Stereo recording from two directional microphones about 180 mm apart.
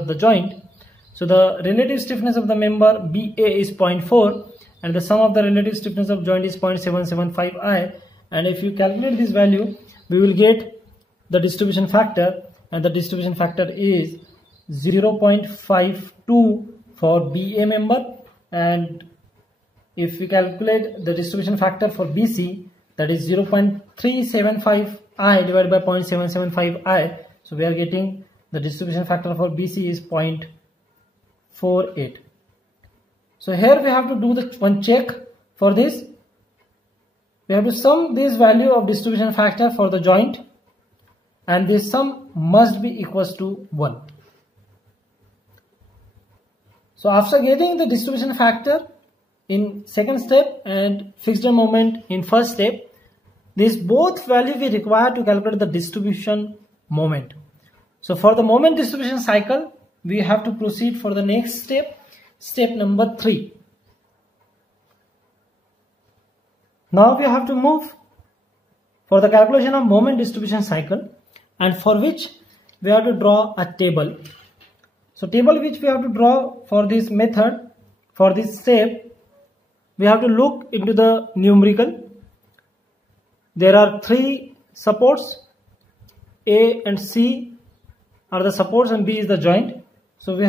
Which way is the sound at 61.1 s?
40° left (ahead or behind).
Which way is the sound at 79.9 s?
10° left (ahead or behind).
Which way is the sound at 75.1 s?
15° left (ahead or behind).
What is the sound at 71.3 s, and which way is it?
Speech, 35° left (ahead or behind).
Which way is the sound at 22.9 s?
20° left (ahead or behind).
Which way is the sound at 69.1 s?
20° left (ahead or behind).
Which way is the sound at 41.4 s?
20° left (ahead or behind).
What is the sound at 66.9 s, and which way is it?
Speech, 20° left (ahead or behind).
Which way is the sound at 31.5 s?
20° left (ahead or behind).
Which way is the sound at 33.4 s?
25° left (ahead or behind).